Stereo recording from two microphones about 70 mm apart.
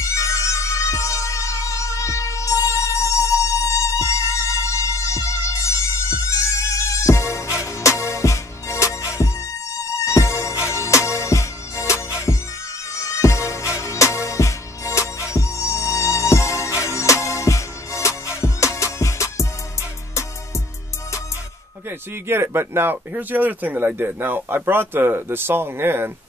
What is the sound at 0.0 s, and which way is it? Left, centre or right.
Music, left.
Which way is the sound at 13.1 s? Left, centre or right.
Left.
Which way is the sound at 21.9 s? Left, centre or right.
Right.